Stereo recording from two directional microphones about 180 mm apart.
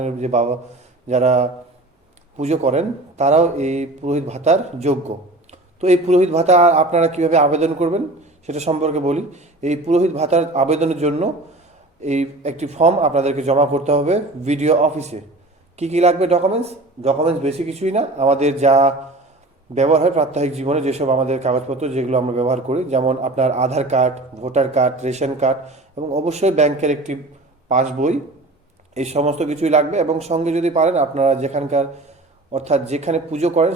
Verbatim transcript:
যে বাবা যারা পুজো করেন তারাও এই পুরোহিত ভাতার যোগ্য। তো এই পুরোহিত ভাতা আপনারা কিভাবে আবেদন করবেন সেটা সম্পর্কে বলি। এই পুরোহিত ভাতার আবেদনের জন্য এই একটি ফর্ম আপনাদেরকে জমা করতে হবে ভিডিও অফিসে। কি কি লাগবে ডকুমেন্টস? ডকুমেন্টস বেশি কিছুই না, আমাদের যা ব্যবহার হয় প্রাত্যহিক জীবনে যেসব আমাদের কাগজপত্র যেগুলো আমরা ব্যবহার করি, যেমন আপনার আধার card, voter card, ration card এবং অবশ্যই ব্যাংকের একটি পাসবই, এই সমস্ত কিছুই লাগবে। এবং সঙ্গে যদি পারেন আপনারা যেখানকার অর্থাৎ যেখানে পুজো করেন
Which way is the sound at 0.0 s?
40° right (ahead or behind).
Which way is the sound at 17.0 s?
35° right (ahead or behind).